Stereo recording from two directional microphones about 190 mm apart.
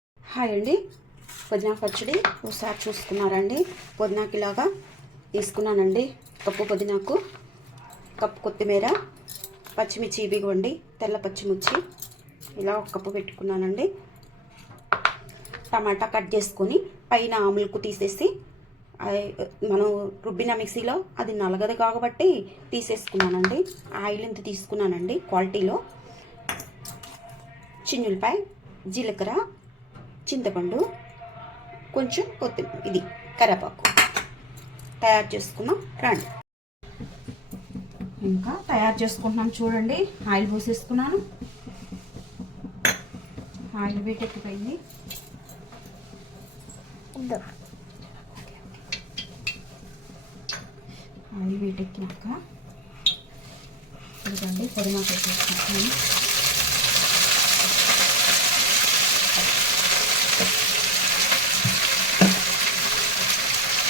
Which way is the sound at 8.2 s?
20° right (ahead or behind).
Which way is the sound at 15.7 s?
15° right (ahead or behind).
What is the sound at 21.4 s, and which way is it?
A woman's voice, 10° right (ahead or behind).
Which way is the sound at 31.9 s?
20° right (ahead or behind).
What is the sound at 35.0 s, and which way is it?
A woman's voice, 10° right (ahead or behind).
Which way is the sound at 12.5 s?
10° right (ahead or behind).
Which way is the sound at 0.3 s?
20° right (ahead or behind).